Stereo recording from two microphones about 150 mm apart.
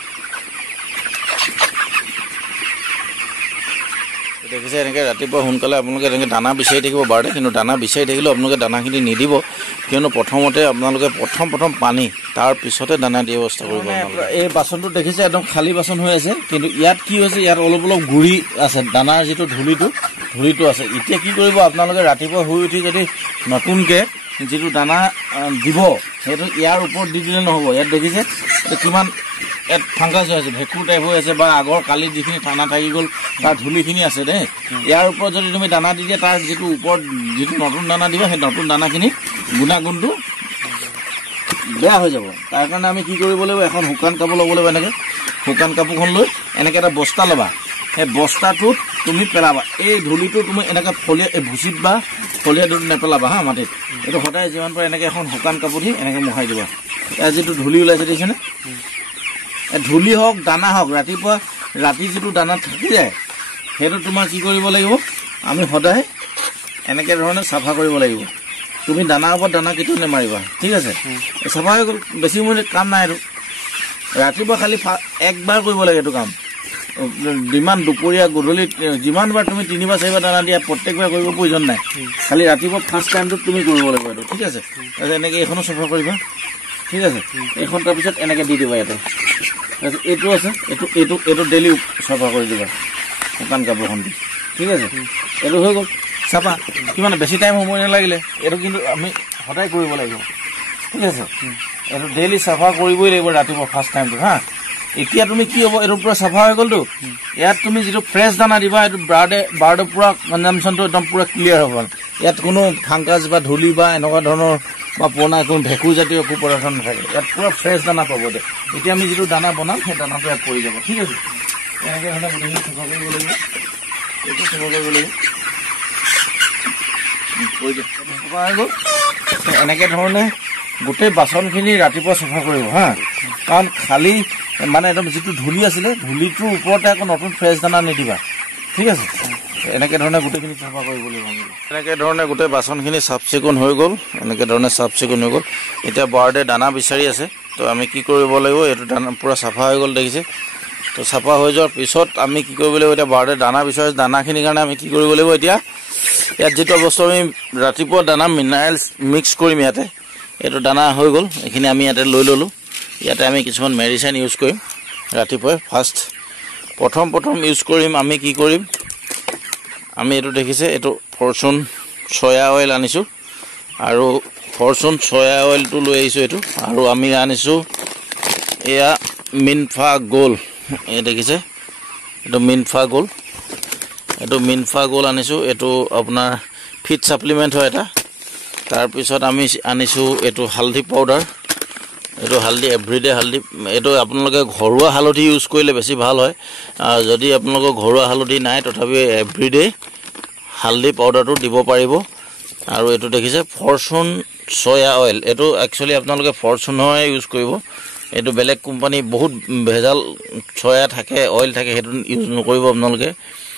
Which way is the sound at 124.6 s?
30° left (ahead or behind).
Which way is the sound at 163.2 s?
5° left (ahead or behind).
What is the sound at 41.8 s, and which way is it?
Speech, 25° left (ahead or behind).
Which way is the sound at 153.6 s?
20° left (ahead or behind).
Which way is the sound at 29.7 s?
40° left (ahead or behind).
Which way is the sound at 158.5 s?
15° left (ahead or behind).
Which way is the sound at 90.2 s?
15° left (ahead or behind).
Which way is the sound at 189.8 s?
10° left (ahead or behind).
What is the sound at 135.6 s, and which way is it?
Speech, 20° left (ahead or behind).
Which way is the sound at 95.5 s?
10° left (ahead or behind).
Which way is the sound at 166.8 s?
5° left (ahead or behind).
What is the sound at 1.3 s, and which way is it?
Chicken, 40° left (ahead or behind).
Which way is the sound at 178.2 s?
20° left (ahead or behind).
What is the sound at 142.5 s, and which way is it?
Speech, 10° right (ahead or behind).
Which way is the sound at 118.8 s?
20° left (ahead or behind).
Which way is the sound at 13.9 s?
30° left (ahead or behind).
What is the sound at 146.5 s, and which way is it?
Speech, 20° right (ahead or behind).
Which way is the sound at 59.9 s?
20° left (ahead or behind).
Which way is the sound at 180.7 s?
10° right (ahead or behind).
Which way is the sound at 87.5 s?
15° left (ahead or behind).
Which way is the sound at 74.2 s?
20° left (ahead or behind).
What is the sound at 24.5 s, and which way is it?
Speech, 15° left (ahead or behind).